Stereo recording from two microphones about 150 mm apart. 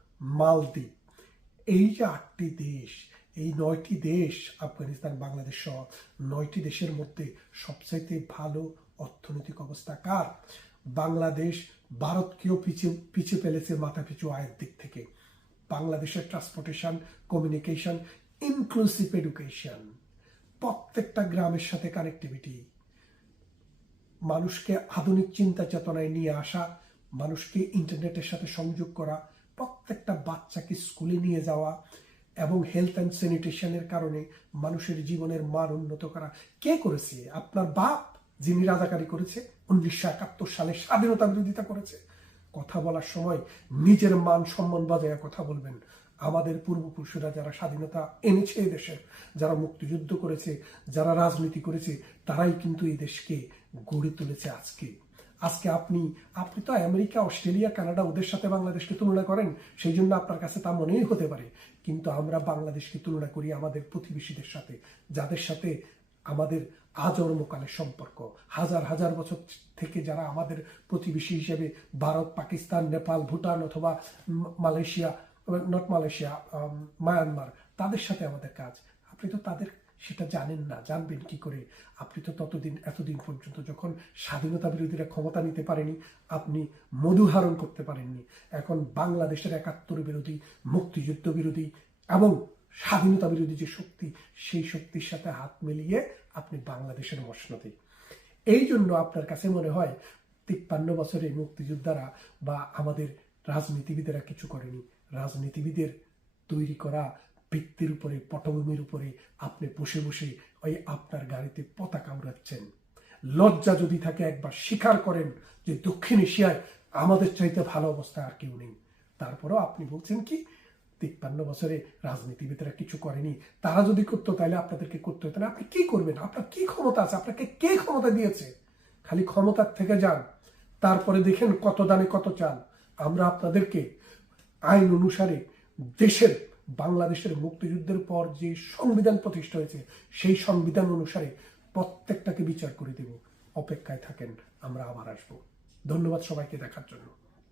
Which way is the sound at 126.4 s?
10° right (ahead or behind).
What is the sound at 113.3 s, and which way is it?
Speech, 10° right (ahead or behind).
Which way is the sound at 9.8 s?
10° right (ahead or behind).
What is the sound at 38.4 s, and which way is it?
Speech, 10° right (ahead or behind).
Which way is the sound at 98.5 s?
10° right (ahead or behind).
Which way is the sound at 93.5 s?
10° right (ahead or behind).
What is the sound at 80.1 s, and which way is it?
Speech, 10° right (ahead or behind).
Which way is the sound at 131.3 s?
10° right (ahead or behind).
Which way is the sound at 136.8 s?
10° right (ahead or behind).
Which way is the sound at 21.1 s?
10° right (ahead or behind).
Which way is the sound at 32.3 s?
10° right (ahead or behind).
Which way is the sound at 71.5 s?
5° right (ahead or behind).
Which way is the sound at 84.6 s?
10° right (ahead or behind).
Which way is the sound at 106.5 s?
10° right (ahead or behind).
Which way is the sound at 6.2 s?
10° right (ahead or behind).